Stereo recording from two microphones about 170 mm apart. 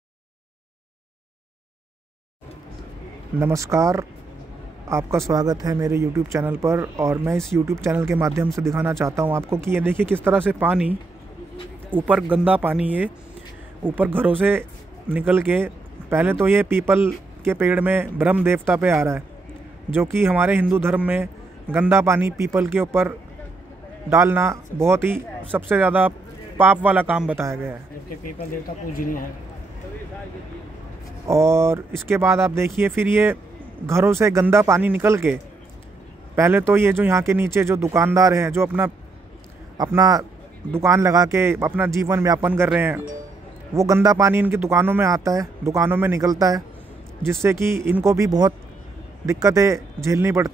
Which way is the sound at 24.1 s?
15° right (ahead or behind).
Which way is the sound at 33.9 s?
15° right (ahead or behind).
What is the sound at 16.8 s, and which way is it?
Speech, 15° right (ahead or behind).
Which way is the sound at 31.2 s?
15° right (ahead or behind).